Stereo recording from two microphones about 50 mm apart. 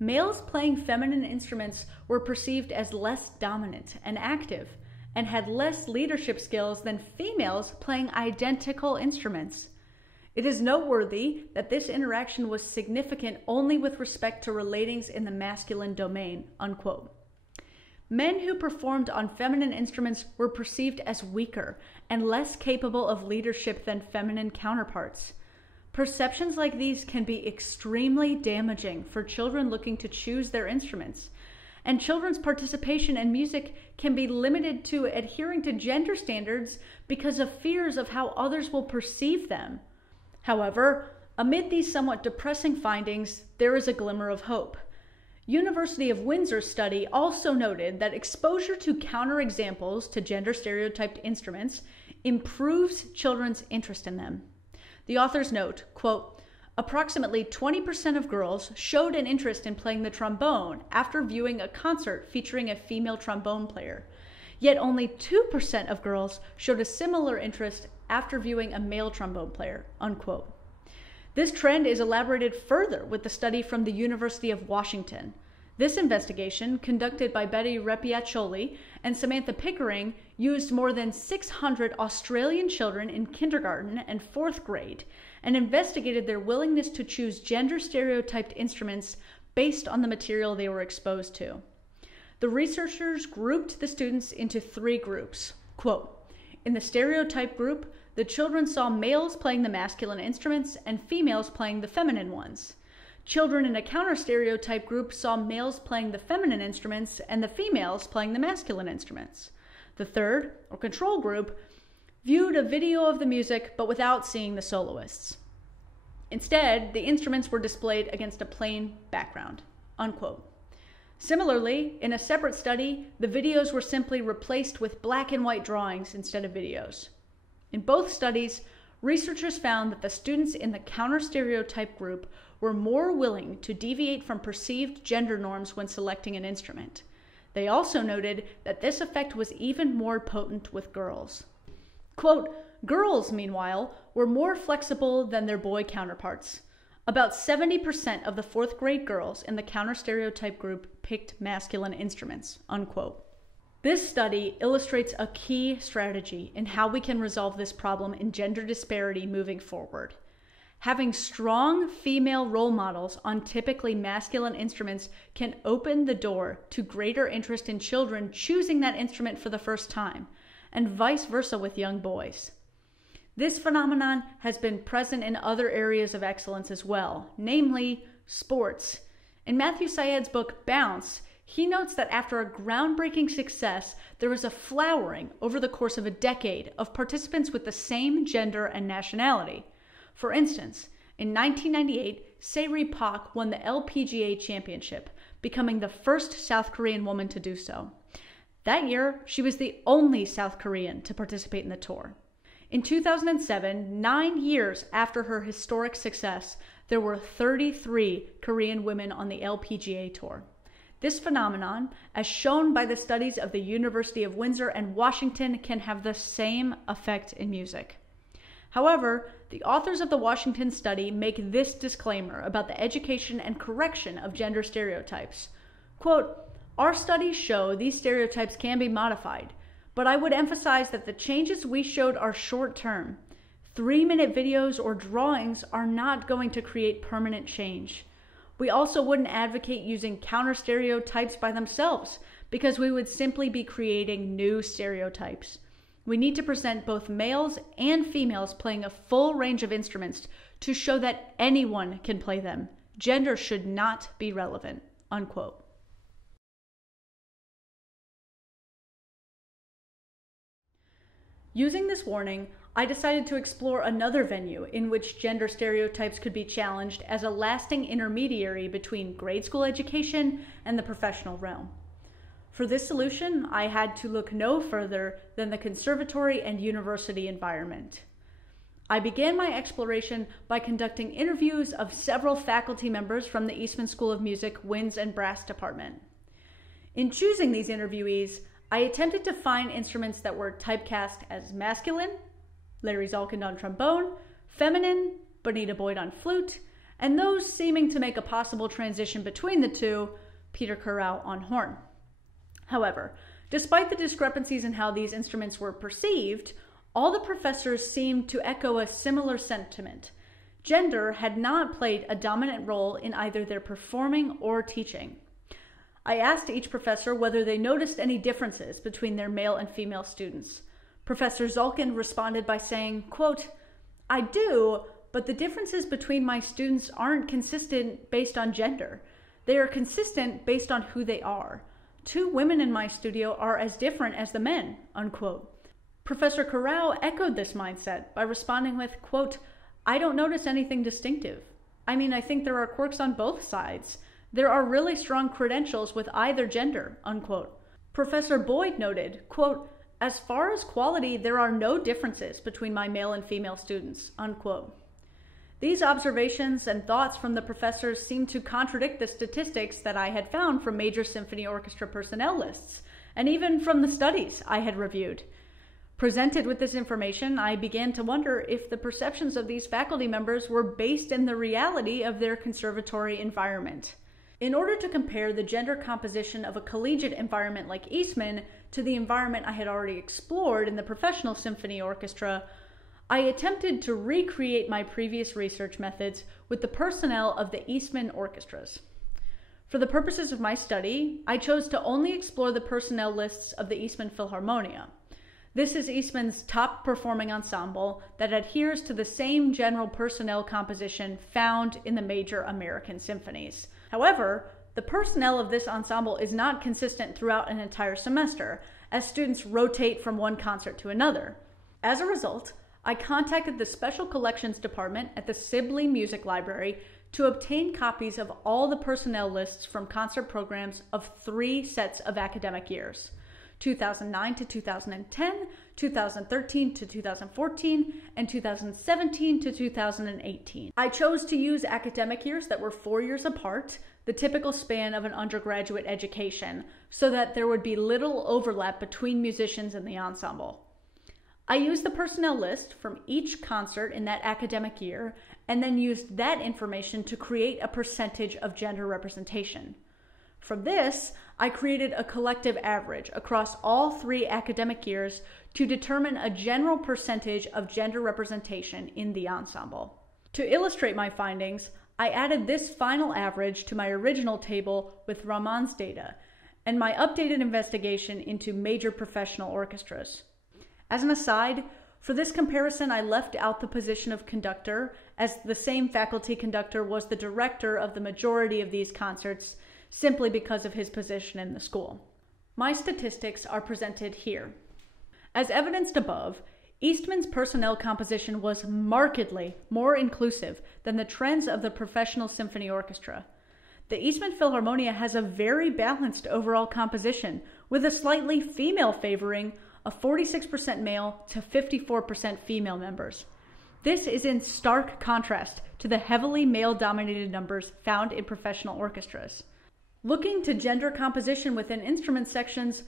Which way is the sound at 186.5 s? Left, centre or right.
Centre.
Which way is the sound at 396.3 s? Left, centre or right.
Right.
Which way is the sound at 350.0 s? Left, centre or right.
Right.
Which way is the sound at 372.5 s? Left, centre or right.
Right.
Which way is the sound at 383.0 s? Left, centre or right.
Right.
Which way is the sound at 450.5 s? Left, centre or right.
Right.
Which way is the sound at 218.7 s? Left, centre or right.
Right.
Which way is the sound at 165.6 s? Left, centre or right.
Centre.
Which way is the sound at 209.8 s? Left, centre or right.
Right.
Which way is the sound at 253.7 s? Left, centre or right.
Centre.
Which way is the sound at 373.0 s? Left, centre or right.
Right.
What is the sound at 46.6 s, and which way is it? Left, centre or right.
Speech, right.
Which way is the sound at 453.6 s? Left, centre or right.
Right.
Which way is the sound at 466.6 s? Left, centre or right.
Right.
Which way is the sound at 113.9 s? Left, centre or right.
Centre.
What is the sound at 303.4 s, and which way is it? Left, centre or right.
A woman's voice, right.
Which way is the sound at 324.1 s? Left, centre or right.
Right.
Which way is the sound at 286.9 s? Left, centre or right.
Right.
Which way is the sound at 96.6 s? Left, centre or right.
Right.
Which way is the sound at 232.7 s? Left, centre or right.
Right.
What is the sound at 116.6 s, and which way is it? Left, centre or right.
A woman's voice, right.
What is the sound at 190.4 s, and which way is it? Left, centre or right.
A woman's voice, right.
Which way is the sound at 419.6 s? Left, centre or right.
Right.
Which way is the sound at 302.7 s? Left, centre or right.
Right.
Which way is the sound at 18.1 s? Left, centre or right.
Right.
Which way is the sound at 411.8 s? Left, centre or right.
Right.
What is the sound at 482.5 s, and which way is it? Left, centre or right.
A woman's voice, right.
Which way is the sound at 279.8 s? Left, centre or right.
Right.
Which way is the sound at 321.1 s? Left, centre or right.
Right.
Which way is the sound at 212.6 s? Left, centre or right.
Right.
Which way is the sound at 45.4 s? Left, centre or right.
Right.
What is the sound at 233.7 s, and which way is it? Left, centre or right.
A woman's voice, right.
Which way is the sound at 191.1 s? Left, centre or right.
Right.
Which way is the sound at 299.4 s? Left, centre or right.
Right.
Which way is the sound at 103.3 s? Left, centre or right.
Right.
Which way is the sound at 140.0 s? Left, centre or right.
Right.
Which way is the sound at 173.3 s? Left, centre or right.
Right.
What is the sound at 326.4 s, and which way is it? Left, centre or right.
A woman's voice, right.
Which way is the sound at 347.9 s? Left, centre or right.
Right.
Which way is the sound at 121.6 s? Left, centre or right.
Right.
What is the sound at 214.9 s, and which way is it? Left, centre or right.
Speech, right.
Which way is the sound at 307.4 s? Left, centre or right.
Right.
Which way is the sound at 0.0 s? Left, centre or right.
Right.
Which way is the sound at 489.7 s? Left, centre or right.
Right.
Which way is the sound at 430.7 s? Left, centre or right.
Right.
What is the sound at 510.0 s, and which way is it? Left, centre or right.
A woman's voice, right.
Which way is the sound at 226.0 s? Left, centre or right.
Right.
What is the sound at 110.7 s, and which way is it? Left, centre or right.
Speech, centre.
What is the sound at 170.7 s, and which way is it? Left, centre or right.
A woman's voice, right.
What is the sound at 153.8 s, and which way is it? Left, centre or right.
A woman's voice, right.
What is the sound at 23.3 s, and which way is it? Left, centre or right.
A woman's voice, right.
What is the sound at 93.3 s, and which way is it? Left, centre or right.
Speech, right.